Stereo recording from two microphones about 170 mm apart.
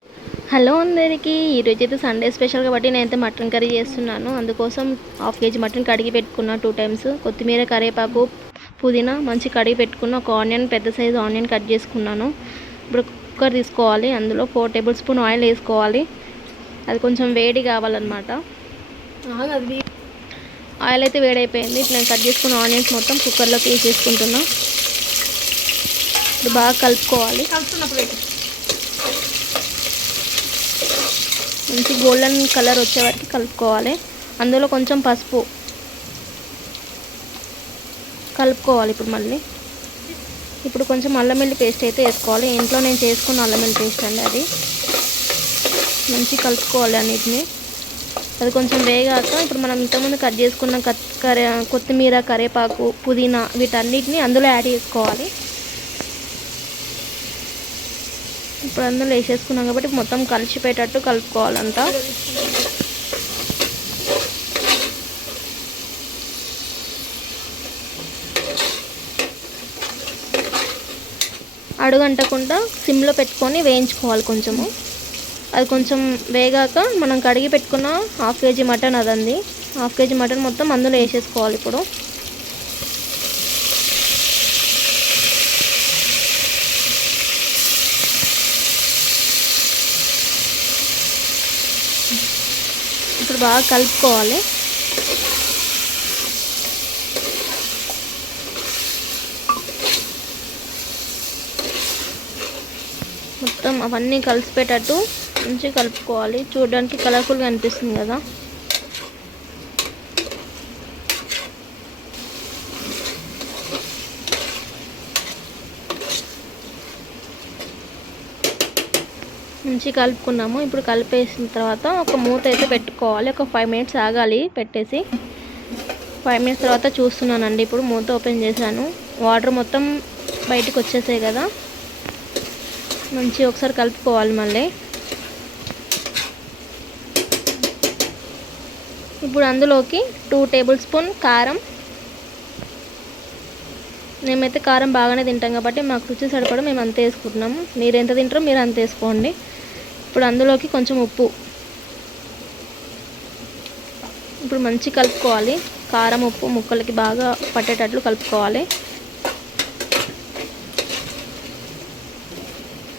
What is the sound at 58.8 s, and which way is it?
Frying, 5° left (ahead or behind).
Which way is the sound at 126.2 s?
5° left (ahead or behind).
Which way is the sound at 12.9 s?
15° left (ahead or behind).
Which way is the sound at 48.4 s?
10° left (ahead or behind).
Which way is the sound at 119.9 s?
10° left (ahead or behind).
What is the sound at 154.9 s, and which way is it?
Speech, 5° left (ahead or behind).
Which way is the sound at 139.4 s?
5° left (ahead or behind).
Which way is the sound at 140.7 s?
5° left (ahead or behind).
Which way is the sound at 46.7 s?
10° left (ahead or behind).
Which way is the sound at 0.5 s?
15° left (ahead or behind).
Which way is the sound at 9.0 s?
Centre (ahead or behind).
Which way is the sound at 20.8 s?
10° left (ahead or behind).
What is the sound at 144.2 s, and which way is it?
Speech, 5° left (ahead or behind).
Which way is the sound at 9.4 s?
10° left (ahead or behind).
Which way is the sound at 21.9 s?
5° left (ahead or behind).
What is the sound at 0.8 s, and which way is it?
Speech, 5° left (ahead or behind).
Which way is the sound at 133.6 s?
5° left (ahead or behind).